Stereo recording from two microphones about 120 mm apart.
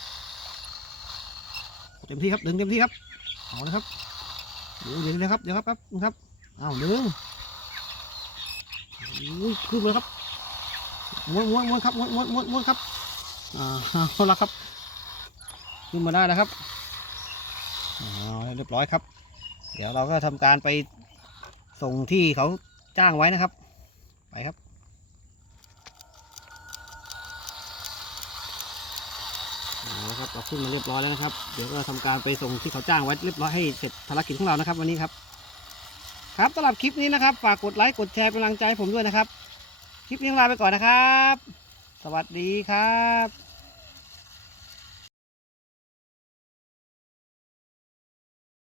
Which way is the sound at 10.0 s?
20° left (ahead or behind).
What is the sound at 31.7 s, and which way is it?
Speech, 45° left (ahead or behind).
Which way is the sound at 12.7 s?
15° left (ahead or behind).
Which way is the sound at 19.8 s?
60° left (ahead or behind).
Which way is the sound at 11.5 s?
70° left (ahead or behind).